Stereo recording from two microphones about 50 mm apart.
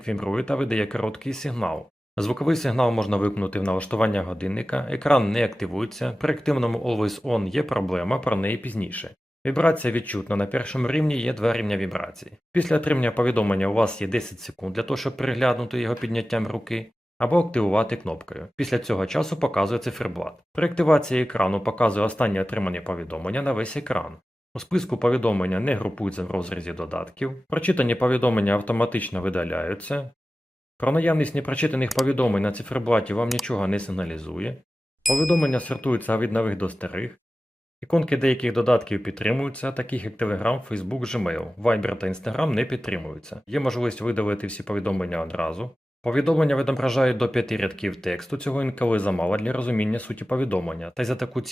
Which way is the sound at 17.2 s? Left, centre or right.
Left.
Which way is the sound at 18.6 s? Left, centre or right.
Centre.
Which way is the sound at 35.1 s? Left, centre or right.
Left.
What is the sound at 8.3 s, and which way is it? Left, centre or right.
Speech, left.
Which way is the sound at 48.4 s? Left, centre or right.
Left.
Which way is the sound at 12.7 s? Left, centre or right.
Left.